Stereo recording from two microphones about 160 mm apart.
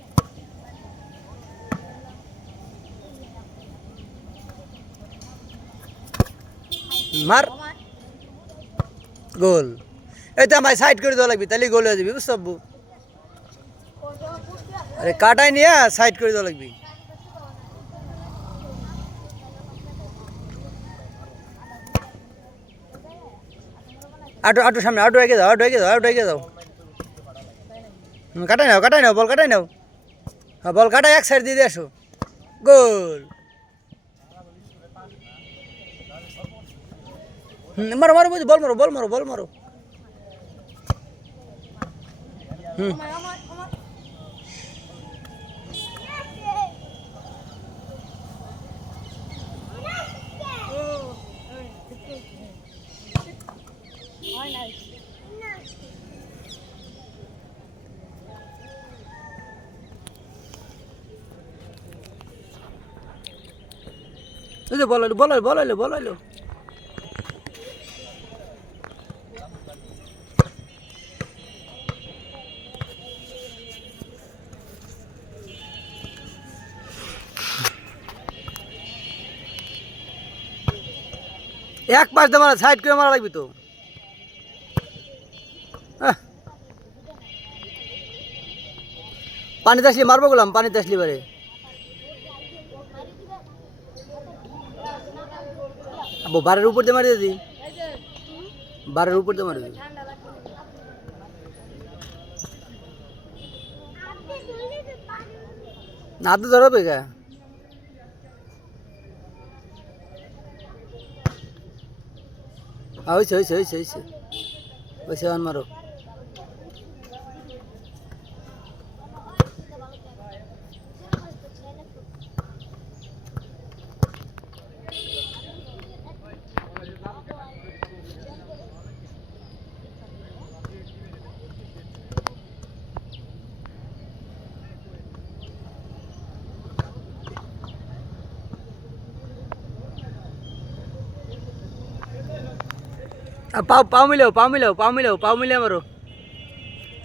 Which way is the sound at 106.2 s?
20° left (ahead or behind).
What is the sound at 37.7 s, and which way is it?
A man's voice, centre (ahead or behind).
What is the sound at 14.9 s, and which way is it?
A man's voice, 5° left (ahead or behind).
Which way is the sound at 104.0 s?
10° left (ahead or behind).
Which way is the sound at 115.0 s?
20° left (ahead or behind).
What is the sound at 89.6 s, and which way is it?
A man's voice, 20° left (ahead or behind).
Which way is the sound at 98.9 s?
20° left (ahead or behind).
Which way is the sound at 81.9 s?
20° left (ahead or behind).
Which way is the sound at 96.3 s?
20° left (ahead or behind).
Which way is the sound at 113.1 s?
20° left (ahead or behind).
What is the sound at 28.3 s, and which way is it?
A man's voice, 5° left (ahead or behind).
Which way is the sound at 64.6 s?
15° left (ahead or behind).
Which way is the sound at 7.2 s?
Centre (ahead or behind).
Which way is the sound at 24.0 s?
5° left (ahead or behind).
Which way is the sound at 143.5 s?
20° left (ahead or behind).